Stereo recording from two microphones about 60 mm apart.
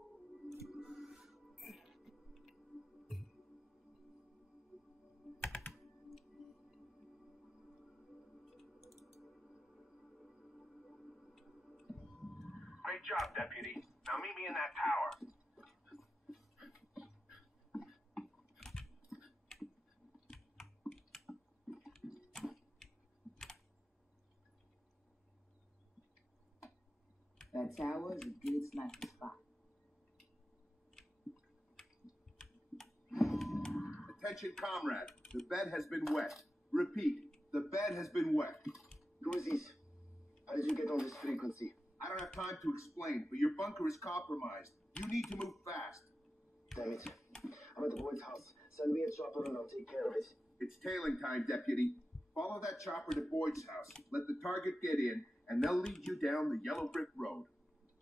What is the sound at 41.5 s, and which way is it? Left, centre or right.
Speech, left.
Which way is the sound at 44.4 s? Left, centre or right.
Left.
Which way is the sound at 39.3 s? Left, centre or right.
Left.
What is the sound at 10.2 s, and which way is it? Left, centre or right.
Music, centre.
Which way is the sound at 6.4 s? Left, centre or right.
Centre.